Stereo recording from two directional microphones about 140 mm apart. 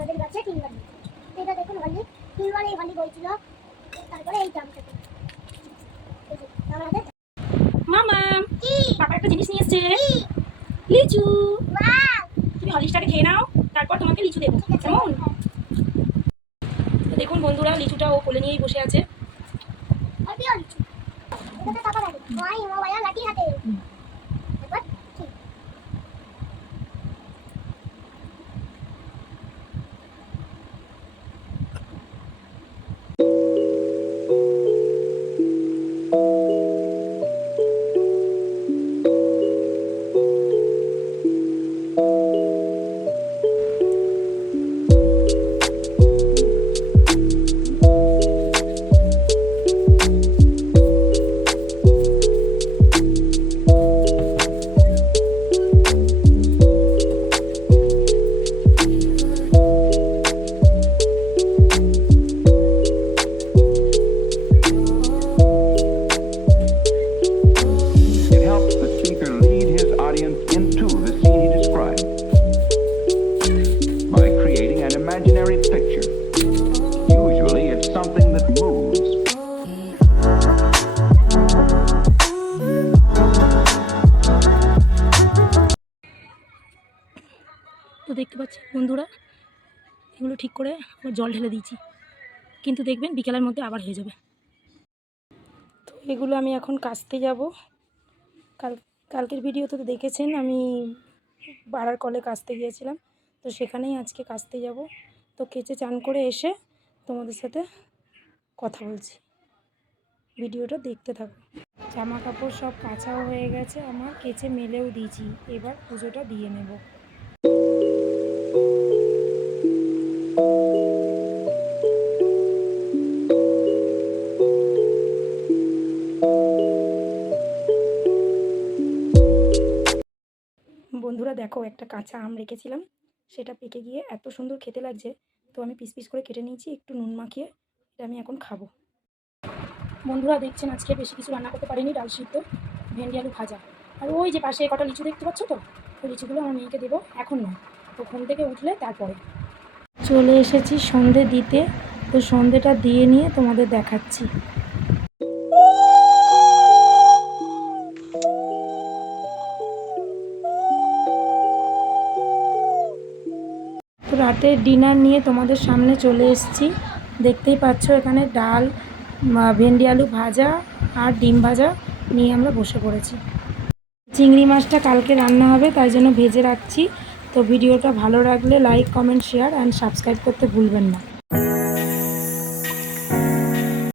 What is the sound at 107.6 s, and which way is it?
Speech, centre (ahead or behind).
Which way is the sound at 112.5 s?
45° right (ahead or behind).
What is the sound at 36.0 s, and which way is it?
Music, centre (ahead or behind).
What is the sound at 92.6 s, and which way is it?
Speech, 5° right (ahead or behind).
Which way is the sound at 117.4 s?
Centre (ahead or behind).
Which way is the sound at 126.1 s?
Centre (ahead or behind).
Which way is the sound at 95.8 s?
5° right (ahead or behind).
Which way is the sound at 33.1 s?
Centre (ahead or behind).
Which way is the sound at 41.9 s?
Centre (ahead or behind).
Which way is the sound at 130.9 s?
Centre (ahead or behind).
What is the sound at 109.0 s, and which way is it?
Speech, 50° right (ahead or behind).